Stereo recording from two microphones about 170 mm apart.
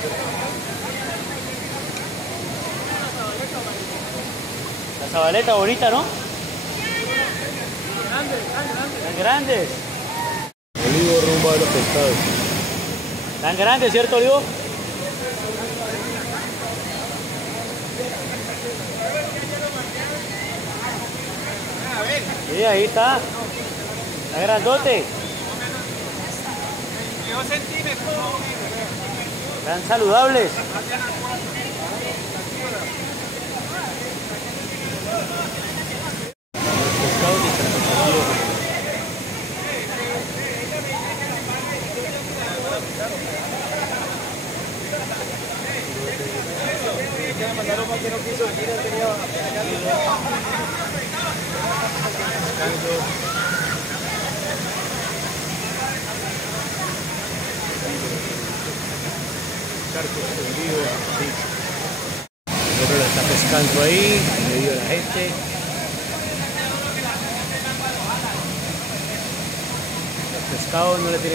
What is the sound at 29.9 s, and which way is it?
Speech, 15° right (ahead or behind).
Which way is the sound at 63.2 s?
20° right (ahead or behind).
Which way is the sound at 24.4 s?
15° right (ahead or behind).